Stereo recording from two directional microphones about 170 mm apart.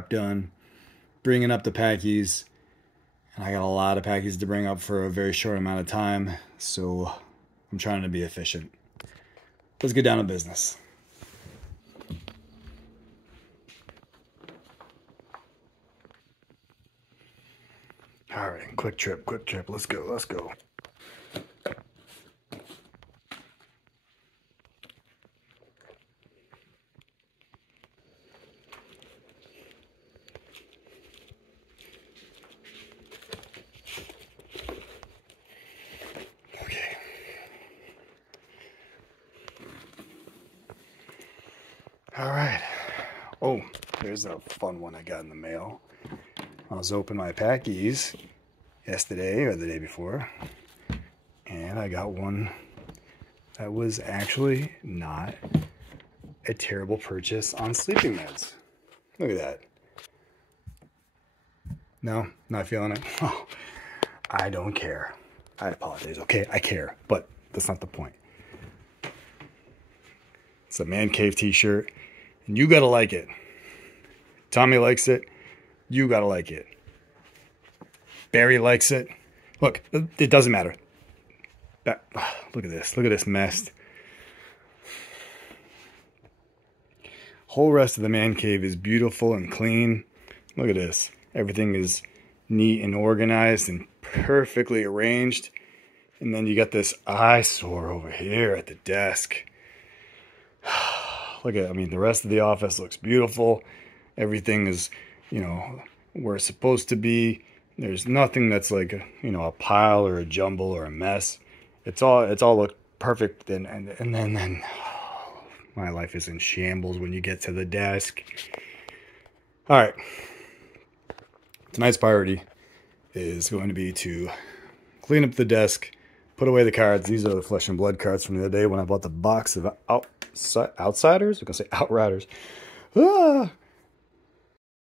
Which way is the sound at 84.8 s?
10° left (ahead or behind).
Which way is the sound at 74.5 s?
5° left (ahead or behind).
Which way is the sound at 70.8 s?
5° left (ahead or behind).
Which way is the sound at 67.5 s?
10° left (ahead or behind).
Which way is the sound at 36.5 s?
75° left (ahead or behind).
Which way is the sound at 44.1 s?
15° left (ahead or behind).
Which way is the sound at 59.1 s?
5° left (ahead or behind).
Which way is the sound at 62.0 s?
Centre (ahead or behind).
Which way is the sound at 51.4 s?
10° left (ahead or behind).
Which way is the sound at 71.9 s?
15° left (ahead or behind).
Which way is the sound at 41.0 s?
15° left (ahead or behind).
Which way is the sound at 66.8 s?
5° left (ahead or behind).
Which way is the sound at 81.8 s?
10° left (ahead or behind).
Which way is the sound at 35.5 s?
60° left (ahead or behind).